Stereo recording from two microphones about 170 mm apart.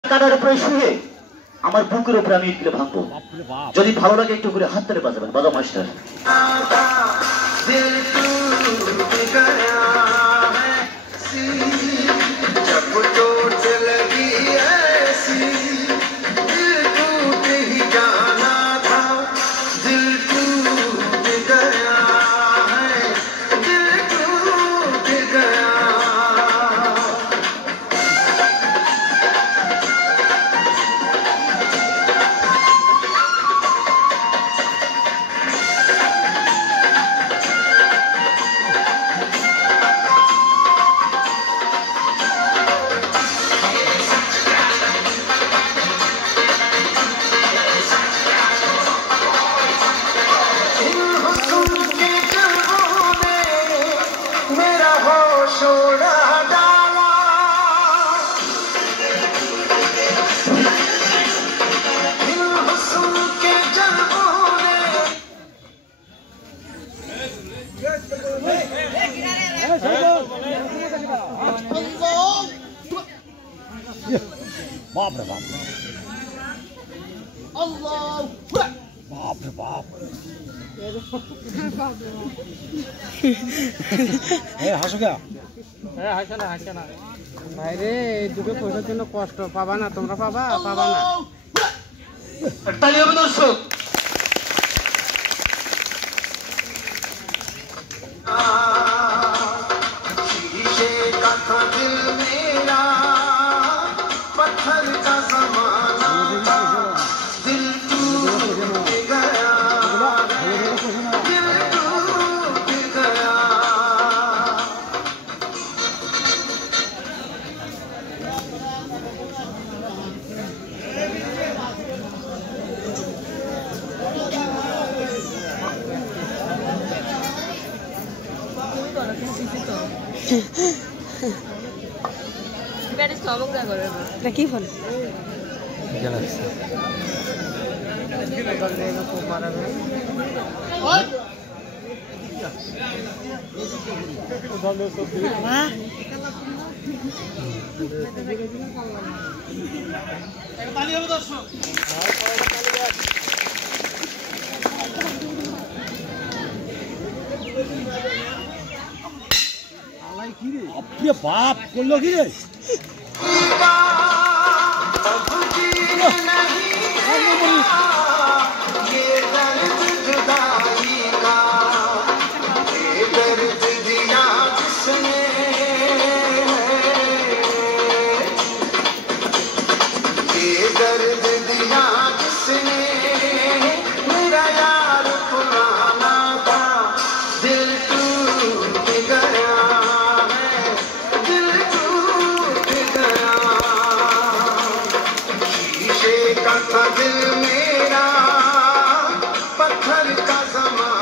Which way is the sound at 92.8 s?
30° left (ahead or behind).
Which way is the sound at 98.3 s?
30° left (ahead or behind).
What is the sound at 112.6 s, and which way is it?
Music, 30° left (ahead or behind).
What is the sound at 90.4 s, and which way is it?
Speech, 25° left (ahead or behind).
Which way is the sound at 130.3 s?
40° left (ahead or behind).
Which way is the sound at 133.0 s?
30° right (ahead or behind).